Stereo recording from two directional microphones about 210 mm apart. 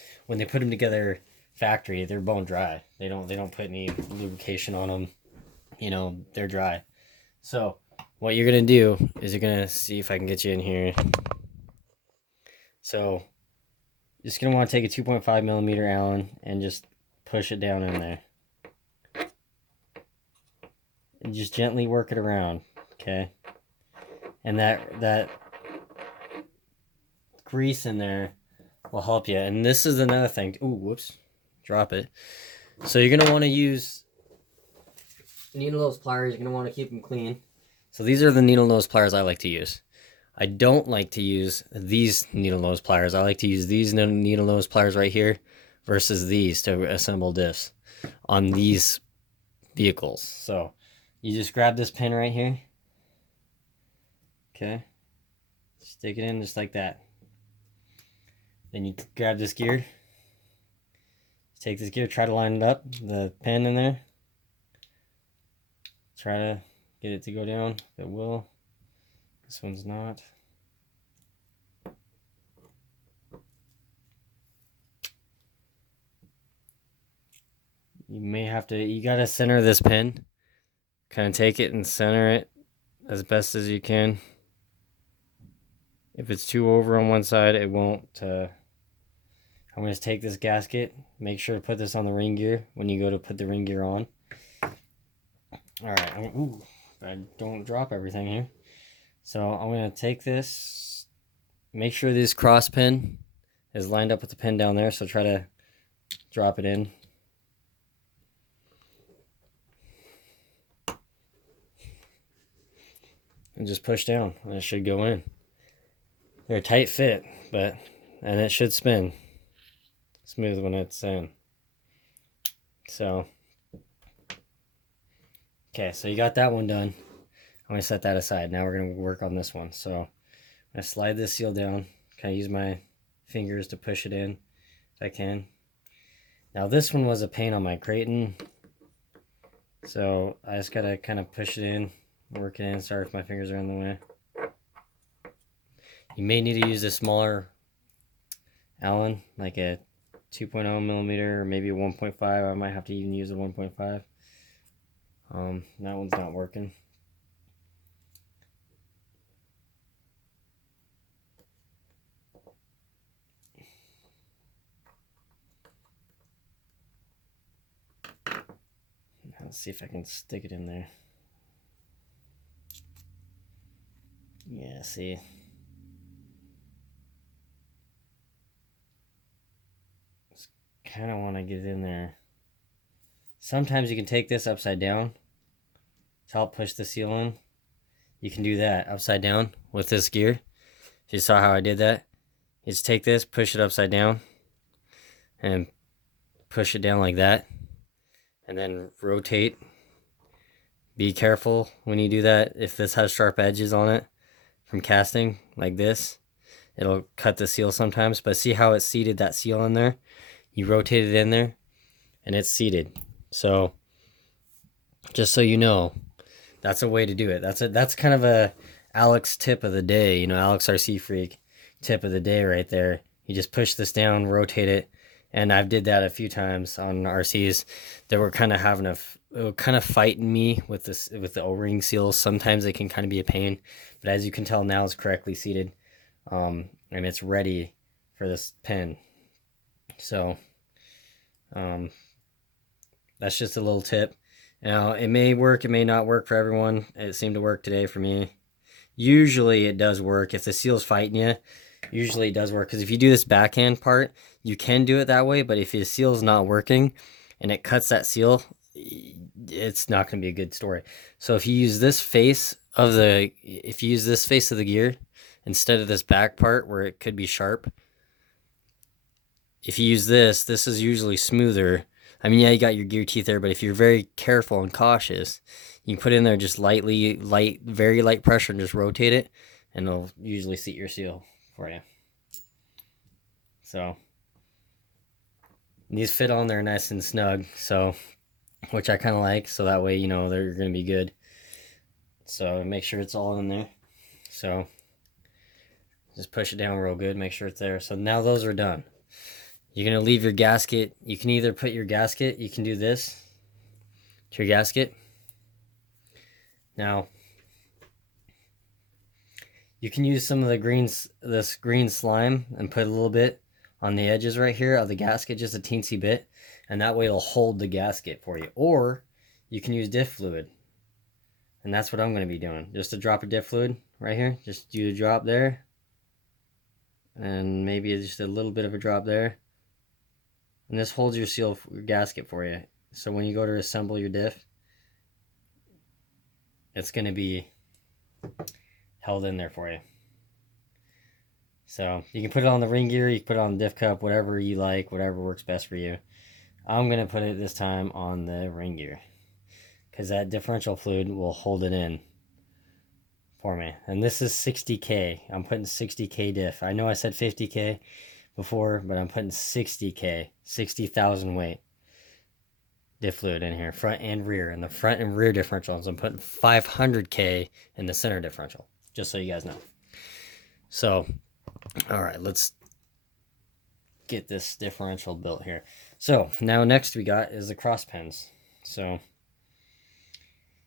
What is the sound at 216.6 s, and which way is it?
Speech, 55° left (ahead or behind).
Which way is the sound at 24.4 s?
40° left (ahead or behind).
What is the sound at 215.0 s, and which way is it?
Speech, 35° left (ahead or behind).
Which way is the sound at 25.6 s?
Centre (ahead or behind).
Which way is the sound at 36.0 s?
25° left (ahead or behind).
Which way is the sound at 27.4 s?
30° left (ahead or behind).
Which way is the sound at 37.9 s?
45° left (ahead or behind).